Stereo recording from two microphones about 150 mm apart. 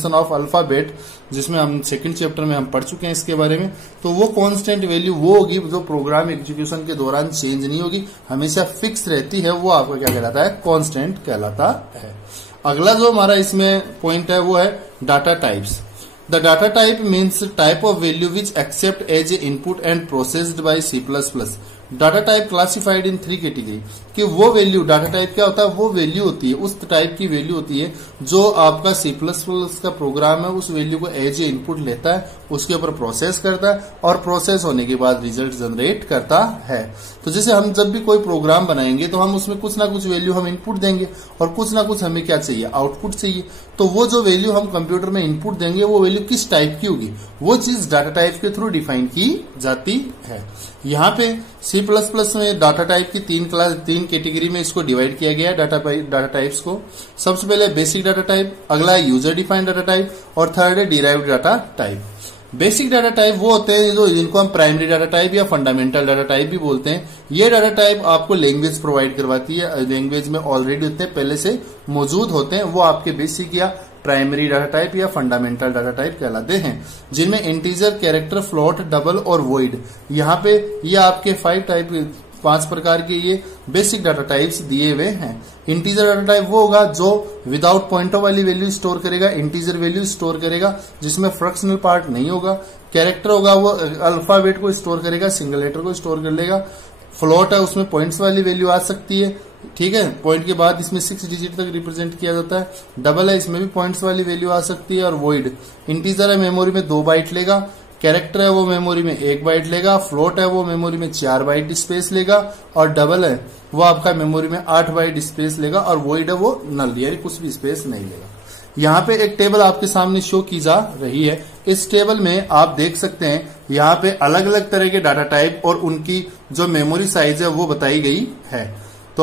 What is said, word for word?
Of alphabet, जिसमें हम second chapter में हम पढ़ चुके हैं इसके बारे में। तो वो कांस्टेंट वैल्यू वो होगी जो प्रोग्राम एग्जीक्यूशन के दौरान चेंज नहीं होगी, हमेशा फिक्स रहती है, वो आपका क्या कहलाता है, कांस्टेंट कहलाता है। अगला जो हमारा इसमें पॉइंट है वो है data types. The data type means type of value which accept as a input and processed bye C plus plus. Data type classified in three category, कि वो वैल्यू, डाटा टाइप क्या होता है, वो वैल्यू होती है, उस टाइप की वैल्यू होती है जो आपका सी प्लस प्लस का प्रोग्राम है उस वैल्यू को एज ए इनपुट लेता है, उसके ऊपर प्रोसेस करता है और प्रोसेस होने के बाद रिजल्ट जनरेट करता है। तो जैसे हम जब भी कोई प्रोग्राम बनाएंगे तो हम उसमें कुछ ना कुछ वैल्यू हम इनपुट देंगे और कुछ ना कुछ हमें क्या चाहिए, आउटपुट चाहिए। तो वो जो वैल्यू हम कंप्यूटर में इनपुट देंगे वो वैल्यू किस टाइप की होगी, वो चीज डाटा टाइप के थ्रू डिफाइन की जाती है। यहाँ पे सी प्लस प्लस में डाटा टाइप की तीन क्लास तीन कैटेगरी में इसको डिवाइड किया गया है डाटा डाटा टाइप्स को। सबसे पहले बेसिक डाटा टाइप, अगला है यूजर डिफाइंड डाटा टाइप और थर्ड है derived data type. Basic data type वो होते हैं जो जिनको हम प्राइमरी डाटा टाइप या फंडामेंटल डाटा टाइप भी बोलते हैं। ये डाटा टाइप आपको लैंग्वेज प्रोवाइड करवाती है, लैंग्वेज में ऑलरेडी होते हैं, पहले से मौजूद होते हैं, वो आपके बेसिक या प्राइमरी डाटा टाइप या फंडामेंटल डाटा टाइप कहलाते हैं, जिनमें इंटीजर, कैरेक्टर, फ्लोट, डबल और वॉइड, यहाँ पे ये आपके फाइव टाइप पांच प्रकार के ये बेसिक डाटा टाइप्स दिए हुए हैं। इंटीजर डाटा टाइप वो होगा जो विदाउट पॉइंटर वाली वैल्यू स्टोर करेगा, इंटीजर वैल्यू स्टोर करेगा जिसमें फ्रैक्शनल पार्ट नहीं होगा। कैरेक्टर होगा वो अल्फाबेट को स्टोर करेगा, सिंगल लेटर को स्टोर कर लेगा। फ्लोट है उसमें पॉइंट्स वाली वैल्यू आ सकती है, ठीक है, पॉइंट के बाद इसमें सिक्स डिजिट तक रिप्रेजेंट किया जाता है। डबल है इसमें भी पॉइंट्स वाली वैल्यू आ सकती है। और वॉइड, इंटीजर है मेमोरी में दो बाइट लेगा, कैरेक्टर है वो मेमोरी में एक बाइट लेगा, फ्लोट है वो मेमोरी में चार बाइट स्पेस लेगा और डबल है वो आपका मेमोरी में आठ बाइट स्पेस लेगा और वॉइड है वो नल यानी कुछ भी स्पेस नहीं लेगा। यहाँ पे एक टेबल आपके सामने शो की जा रही है। इस टेबल में आप देख सकते हैं यहाँ पे अलग अलग तरह के डाटा टाइप और उनकी जो मेमोरी साइज है वो बताई गई है।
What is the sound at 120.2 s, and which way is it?
A man's voice, 45° right (ahead or behind).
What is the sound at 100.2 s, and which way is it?
Speech, 40° right (ahead or behind).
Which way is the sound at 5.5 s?
20° right (ahead or behind).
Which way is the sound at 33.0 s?
25° right (ahead or behind).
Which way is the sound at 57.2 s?
40° right (ahead or behind).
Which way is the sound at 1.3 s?
50° right (ahead or behind).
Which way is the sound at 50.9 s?
40° right (ahead or behind).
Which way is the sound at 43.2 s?
30° right (ahead or behind).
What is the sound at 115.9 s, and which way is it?
Speech, 25° right (ahead or behind).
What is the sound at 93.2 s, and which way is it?
Speech, 40° right (ahead or behind).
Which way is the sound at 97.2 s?
40° right (ahead or behind).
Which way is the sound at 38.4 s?
40° right (ahead or behind).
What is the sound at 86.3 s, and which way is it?
Speech, 20° right (ahead or behind).